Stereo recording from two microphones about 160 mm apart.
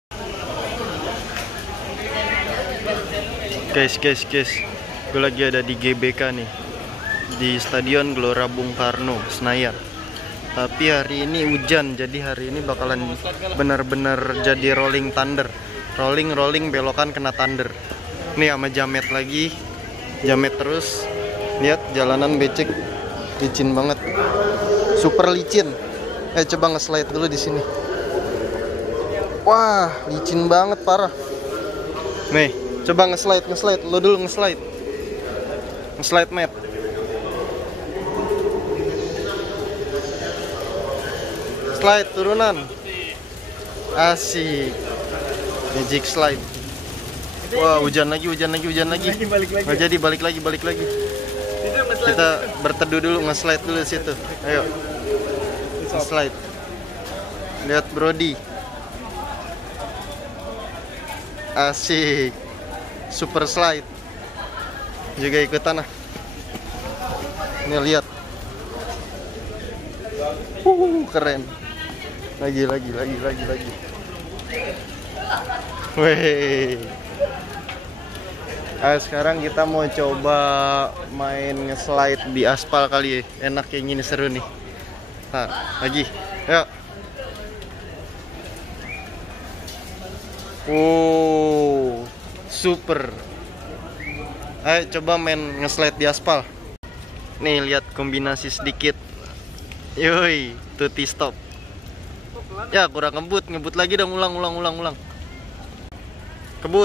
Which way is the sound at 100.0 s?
5° right (ahead or behind).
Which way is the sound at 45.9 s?
5° right (ahead or behind).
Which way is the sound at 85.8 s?
5° right (ahead or behind).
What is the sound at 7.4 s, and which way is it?
A man's voice, 5° right (ahead or behind).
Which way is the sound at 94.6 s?
5° right (ahead or behind).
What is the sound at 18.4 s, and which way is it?
Speech, 5° right (ahead or behind).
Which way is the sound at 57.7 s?
Centre (ahead or behind).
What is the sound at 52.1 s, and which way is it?
A man's voice, 5° right (ahead or behind).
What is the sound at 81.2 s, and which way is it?
Speech, 20° right (ahead or behind).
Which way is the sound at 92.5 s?
5° right (ahead or behind).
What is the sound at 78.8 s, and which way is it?
Speech, 10° right (ahead or behind).